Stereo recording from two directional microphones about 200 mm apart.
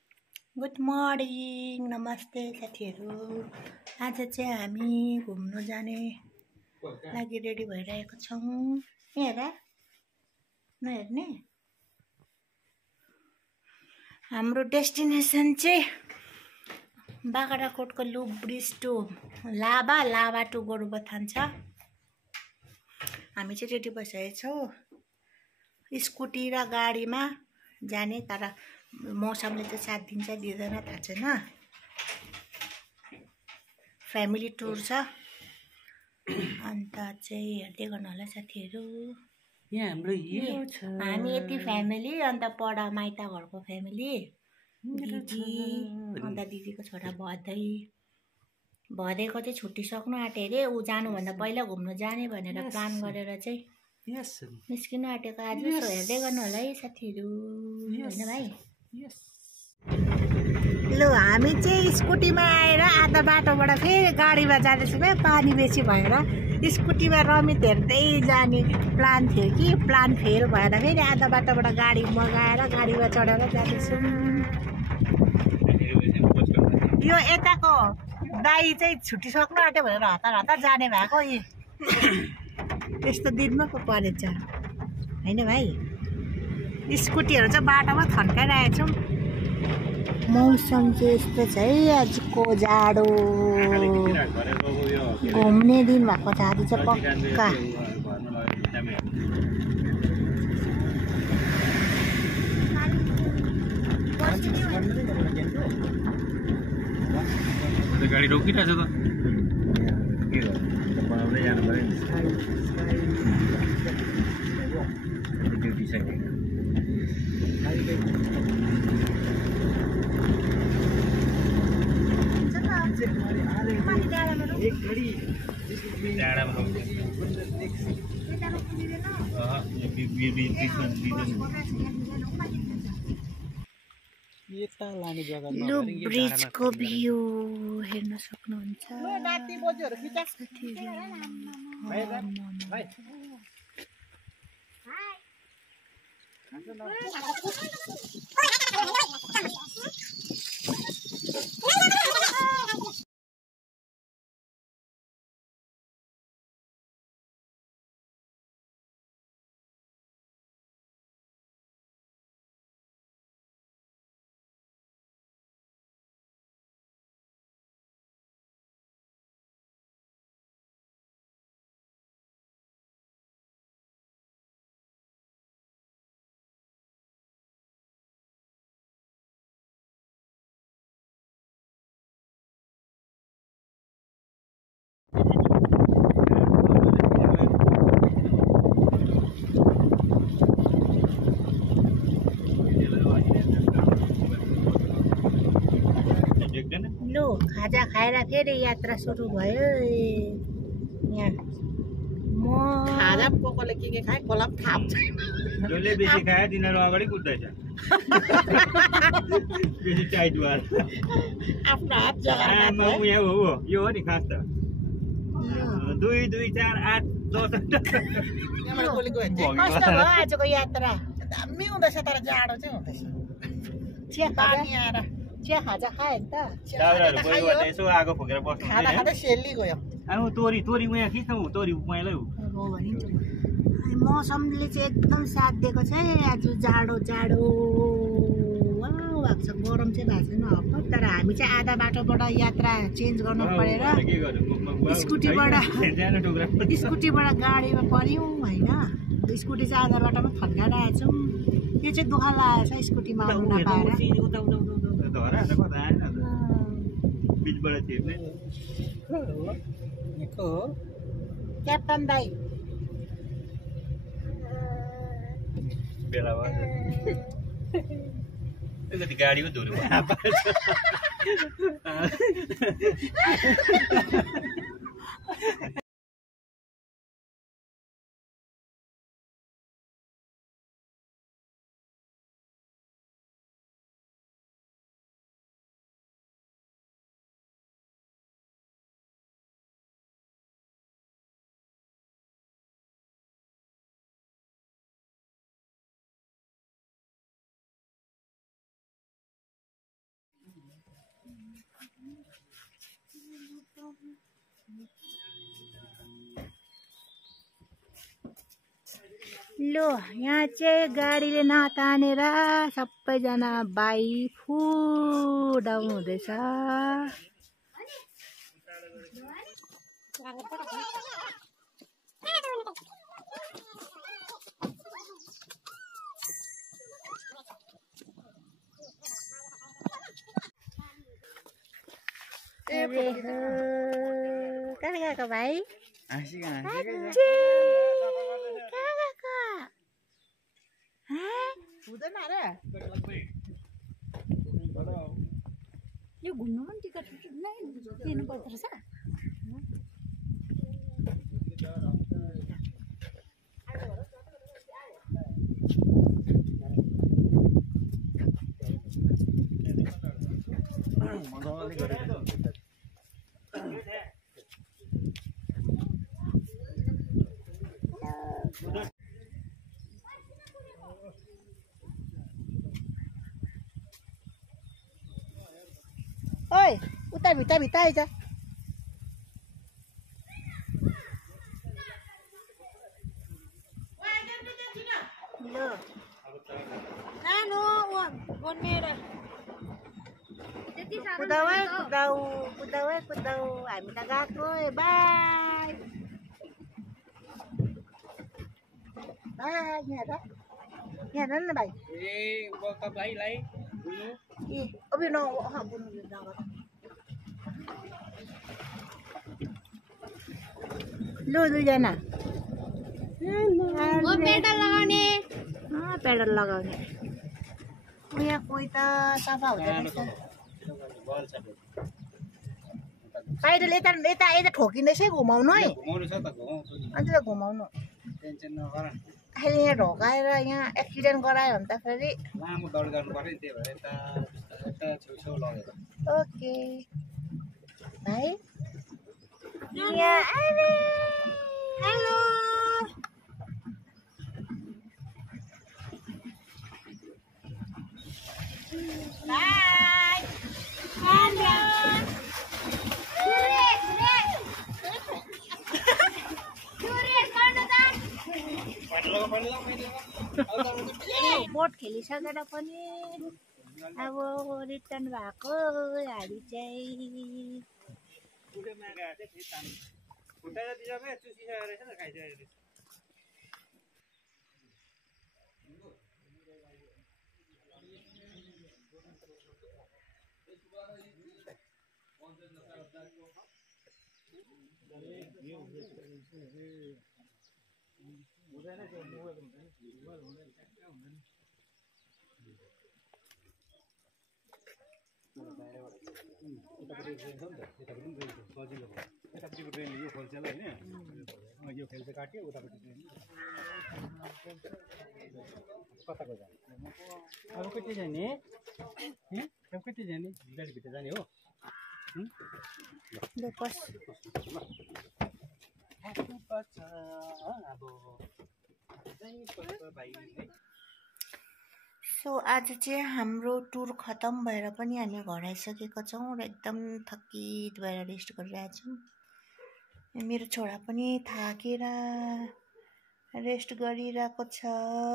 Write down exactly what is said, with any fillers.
Good morning, नमस्ते साथीहरू। आज चाहिँ हामी घुम्न जाने लागि रेडी भइरहेको छौँ। हेर नहेर्ने, हाम्रो डेस्टिनेसन चाहिँ बाग्राकोटको loop bridge to Lava, Lava to Gorubathan छ। हामी चाहिँ रेडी भइसकेको छौँ स्कुटी र गाडीमा जाने, तर मौसमले चाहिँ साथ दिन्छ दिँदैन थाहा छैन। फ्यामिली टुर छ, अन्त चाहिँ हेर्दै गर्नु होला साथीहरू। यहाँ हाम्रो हिरो छ, हामी यति फ्यामिली, अन्त पढा माइता घरको फ्यामिली, दिदी, अन्त दिदीको छोरा भदै भदैको चाहिँ छुट्टी सक्नु आँट्यो अरे। ऊ जानुभन्दा पहिला घुम्नु जाने भनेर प्लान गरेर चाहिँ निस्किनु आँटेको आज। हेर्दै गर्नु होला है साथीहरू, होइन भाइ? ल हामी चाहिँ स्कुटीमा आएर आधा बाटोबाट फेरि गाडीमा जाँदैछौँ। भाइ पानी बेसी भएर स्कुटीमा रमित हेर्दै जाने प्लान थियो कि प्लान फेल भएर फेरि आधा बाटोबाट गाडी मगाएर गाडीमा चढेर जाँदैछौँ। यो यताको दाई चाहिँ छुट्टी सक्नु आँट्यो भनेर हतार हतार जाने भएको। यस्तो दिनमा पो परेछ होइन भाइ? स्कुटीहरू चाहिँ बाटोमा थन्काइरहेको छौँ। मौसम चाहिँ यस्तो छ है आजको, जाडो घुम्ने दिन भएको छ आज चाहिँ पक्का। गाडी रोकिरहेछ त बनाउँदै जानु पर्यो नि ड्युटी छ। एक घडी डाँडामा लुप ब्रिजको भ्यू हेर्न सक्नुहुन्छ। लो खाजा खाएर फेरि यात्रा सुरु भयो। यहाँ म खाजा कोकोले के के खाए कोला पनि थाहा छैन। जसले बेसी खायो तिनीहरू अगाडि कुद्दैछ। बेसी टाइट भएर आफ्नो हात जग्गामा हो। यो हो यो हो नि खास त दुई दुई चार आठ दस। यहाँबाट कोली गयो कस्तो भयो आजको यात्रा? दामी हुँदैछ, तर जाडो चाहिँ हुँदैछ। चिया पानी आएर चिया खाजा खायो नि त? यसो आगो फुकेर बस्नु खाँदा खाँदा सेल्ली गयो। अब तोरी तोरी उहाँ खिच्नु तोरी उहाँलाई हो भनिन्छ। मौसमले चाहिँ एकदम साथ दिएको छ आज, जाडो जाडो भएको छ। गरम चाहिँ भएको छैन हप्पा, तर हामी चाहिँ आधा बाटोबाट यात्रा चेन्ज गर्नु परेर स्कुटीबाट स्कुटीबाट गाडीमा पऱ्यौँ होइन। स्कुटी चाहिँ आधा बाटोमा थन्काइरहेको छौँ। यो चाहिँ दुःख लागेको छ स्कुटीमा आउनु नपाएर। क्याप्टन दाई बेला गाडी पो धुनु लो यहाँ चाहिँ गाडीले नतानेर सबैजना बाई फुड आउनु हुँदैछ। कहाँ गएको भाइ? हुँदैन र यो घुम्नु पनि टिकट नै दिनुपर्छ रहेछ। ओइ उता भित्ता भित्ता आइज। लो नानो ओ बनेर त्यति साह्रो कुदाउ कुदाउ कुदाउ कुदाउ हामी त गएको। बाई बाई यहाँ त यहाँ न भाइ। ए उता भाइलाई बुनु ए अबे न ह बुनु जागा लो दुईजना ओ पेडल लगाउने अ पेडल लगाउने यहाँ कोही त सफा हुँदैन पैदल यता यता यता ठोकिँदैछ घुमाउनु है। घुमाउनु छ त घुमाउँछु नि अन्त घुमाउनु टेन्सन नगर। अहिले यहाँ ढोकाएर यहाँ एक्सिडेन्ट गरायो भने त फेरि लामो दौड गर्नु पर्यो नि त्यही भएर यता यता छेउछेउ लगेर। ओके भाइ यहाँ अरे hello bye hello Suresh Suresh Suresh गर्नु त बोट खेलिसकेर पनि अब रिटर्न भएको हामी चाहिँ यतापट्टिको ट्रेनले यो खोल्छ होइन यो खेल चाहिँ काट्यो उतापट्टि ट्रेन कताको जाने अब कति जाने अब कति जाने गाडीभित्र जाने हो सो आज चाहिँ हाम्रो टुर खत्म भएर पनि हामी घर आइसकेका छौँ र एकदम थकित भएर रेस्ट गरिरहेछौँ। मेरो छोरा पनि थाकेर रेस्ट गरिरहेको छ।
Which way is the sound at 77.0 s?
30° right (ahead or behind).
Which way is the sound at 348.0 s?
30° right (ahead or behind).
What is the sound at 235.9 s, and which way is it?
Speech, 25° left (ahead or behind).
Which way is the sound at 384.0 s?
55° right (ahead or behind).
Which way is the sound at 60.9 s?
20° right (ahead or behind).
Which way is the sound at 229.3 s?
20° left (ahead or behind).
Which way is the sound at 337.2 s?
10° right (ahead or behind).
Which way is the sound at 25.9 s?
Centre (ahead or behind).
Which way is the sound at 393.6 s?
10° left (ahead or behind).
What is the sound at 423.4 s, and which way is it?
Speech, 45° left (ahead or behind).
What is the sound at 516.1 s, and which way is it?
Speech, 5° left (ahead or behind).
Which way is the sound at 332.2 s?
20° left (ahead or behind).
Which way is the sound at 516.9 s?
20° right (ahead or behind).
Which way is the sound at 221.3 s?
20° left (ahead or behind).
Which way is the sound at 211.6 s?
30° left (ahead or behind).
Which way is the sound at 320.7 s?
Centre (ahead or behind).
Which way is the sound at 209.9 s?
45° left (ahead or behind).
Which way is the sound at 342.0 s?
50° left (ahead or behind).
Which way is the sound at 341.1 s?
Centre (ahead or behind).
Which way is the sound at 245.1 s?
20° left (ahead or behind).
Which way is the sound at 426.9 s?
55° left (ahead or behind).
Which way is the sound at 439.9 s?
10° right (ahead or behind).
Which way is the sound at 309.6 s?
5° left (ahead or behind).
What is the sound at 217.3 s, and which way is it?
Speech, 45° right (ahead or behind).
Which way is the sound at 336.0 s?
60° left (ahead or behind).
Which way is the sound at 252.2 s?
25° left (ahead or behind).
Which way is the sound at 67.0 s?
10° right (ahead or behind).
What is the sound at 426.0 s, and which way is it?
Speech, 35° left (ahead or behind).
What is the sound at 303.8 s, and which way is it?
Music, 10° left (ahead or behind).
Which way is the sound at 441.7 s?
5° left (ahead or behind).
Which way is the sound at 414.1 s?
Centre (ahead or behind).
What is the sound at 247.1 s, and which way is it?
Speech, 20° left (ahead or behind).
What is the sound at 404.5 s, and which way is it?
Speech, 15° right (ahead or behind).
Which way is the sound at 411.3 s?
15° right (ahead or behind).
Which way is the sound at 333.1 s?
Centre (ahead or behind).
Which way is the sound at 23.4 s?
5° left (ahead or behind).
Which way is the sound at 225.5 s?
25° right (ahead or behind).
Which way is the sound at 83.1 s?
25° right (ahead or behind).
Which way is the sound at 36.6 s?
Centre (ahead or behind).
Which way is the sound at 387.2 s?
20° left (ahead or behind).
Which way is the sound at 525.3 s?
Centre (ahead or behind).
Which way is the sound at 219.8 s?
35° right (ahead or behind).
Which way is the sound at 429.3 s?
55° left (ahead or behind).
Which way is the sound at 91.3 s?
Centre (ahead or behind).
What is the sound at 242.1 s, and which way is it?
Speech, 20° left (ahead or behind).